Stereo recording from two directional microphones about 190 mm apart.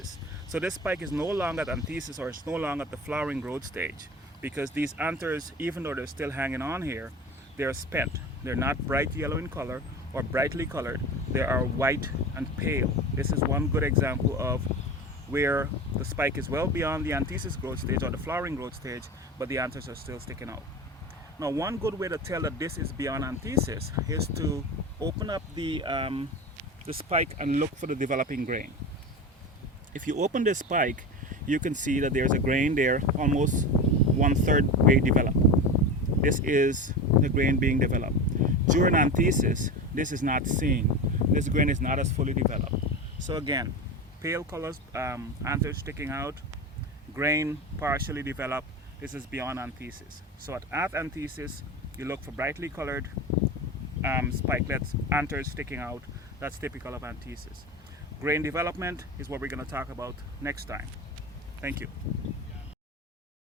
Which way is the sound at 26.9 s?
40° right (ahead or behind).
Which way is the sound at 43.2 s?
20° right (ahead or behind).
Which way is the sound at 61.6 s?
15° right (ahead or behind).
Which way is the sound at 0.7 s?
15° right (ahead or behind).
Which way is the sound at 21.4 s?
15° right (ahead or behind).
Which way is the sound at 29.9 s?
40° right (ahead or behind).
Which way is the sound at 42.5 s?
40° right (ahead or behind).